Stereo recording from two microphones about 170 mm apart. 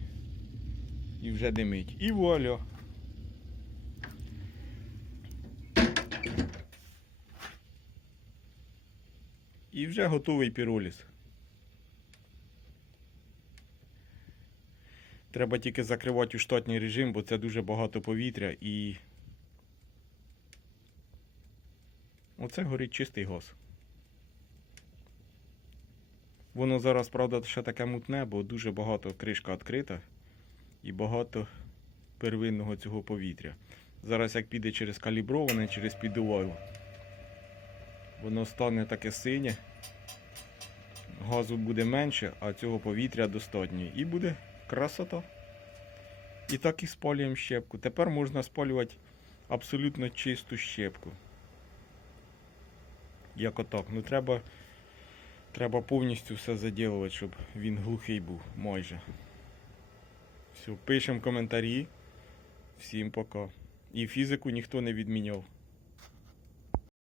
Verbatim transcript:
І вже димить. І вуаля. І вже готовий піроліз. Треба тільки закривати у штатний режим, бо це дуже багато повітря і оце горить чистий газ. Воно зараз, правда, ще таке мутне, бо дуже багато кришка відкрита і багато первинного цього повітря. Зараз як піде через каліброване, через підуваю, воно стане таке синє, газу буде менше, а цього повітря достатньо. І буде красота. І так і спалюємо щепку. Тепер можна спалювати абсолютно чисту щепку. Як отак. Ну треба, треба повністю все заділувати, щоб він глухий був майже. Все, пишемо коментарі. Всім пока. І фізику ніхто не відміняв.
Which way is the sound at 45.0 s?
15° left (ahead or behind).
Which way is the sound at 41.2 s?
10° left (ahead or behind).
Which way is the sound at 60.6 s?
10° left (ahead or behind).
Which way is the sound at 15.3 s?
10° left (ahead or behind).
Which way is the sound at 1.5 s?
Centre (ahead or behind).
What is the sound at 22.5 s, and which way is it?
Speech, 10° left (ahead or behind).